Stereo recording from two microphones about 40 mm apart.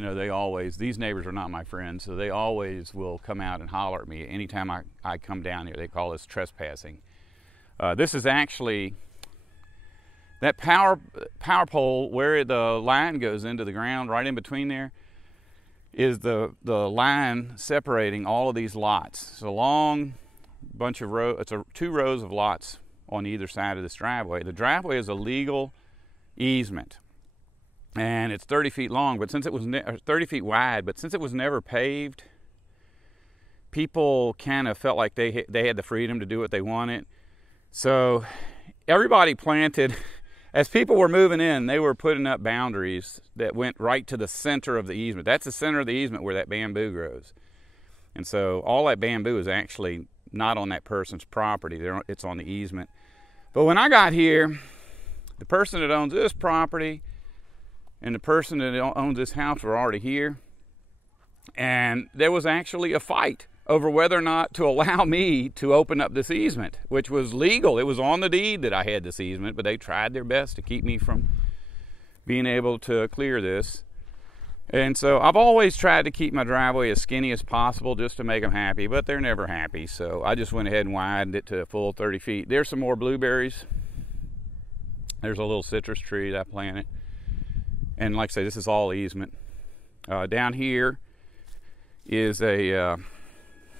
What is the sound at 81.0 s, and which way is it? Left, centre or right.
Speech, centre.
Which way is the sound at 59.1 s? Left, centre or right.
Centre.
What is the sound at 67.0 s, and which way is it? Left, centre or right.
Speech, left.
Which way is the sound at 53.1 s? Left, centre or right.
Centre.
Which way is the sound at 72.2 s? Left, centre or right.
Left.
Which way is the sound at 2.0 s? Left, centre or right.
Centre.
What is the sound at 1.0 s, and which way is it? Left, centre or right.
Speech, centre.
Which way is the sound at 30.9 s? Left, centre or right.
Centre.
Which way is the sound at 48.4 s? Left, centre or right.
Centre.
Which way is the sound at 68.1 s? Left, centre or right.
Right.